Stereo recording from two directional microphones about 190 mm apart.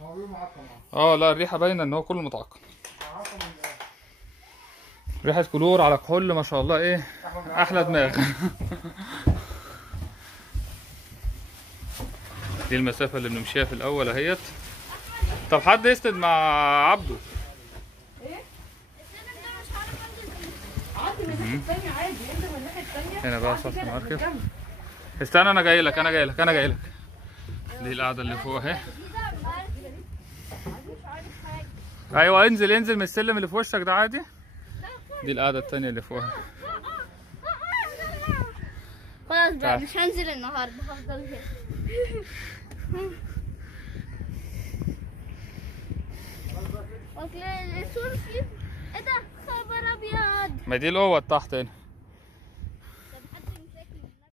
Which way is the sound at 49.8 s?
60° left (ahead or behind).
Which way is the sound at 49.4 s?
40° left (ahead or behind).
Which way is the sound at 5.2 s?
25° right (ahead or behind).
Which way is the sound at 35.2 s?
25° right (ahead or behind).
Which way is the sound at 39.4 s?
55° right (ahead or behind).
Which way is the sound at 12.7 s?
5° left (ahead or behind).